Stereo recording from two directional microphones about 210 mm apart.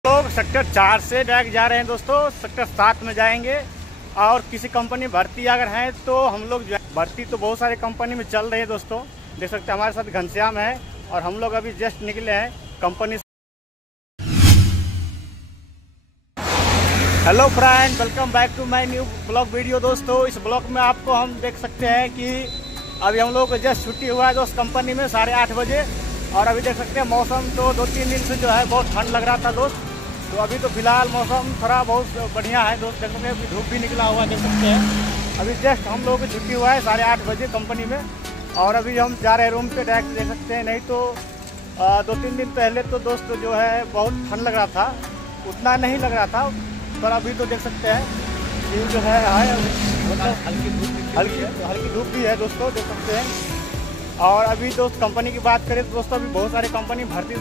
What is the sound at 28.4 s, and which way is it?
Speech, 10° left (ahead or behind).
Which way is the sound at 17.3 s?
10° left (ahead or behind).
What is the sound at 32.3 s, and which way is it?
Speech, 10° left (ahead or behind).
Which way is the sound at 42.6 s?
10° left (ahead or behind).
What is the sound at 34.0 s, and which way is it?
Speech, 30° left (ahead or behind).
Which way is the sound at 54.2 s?
10° left (ahead or behind).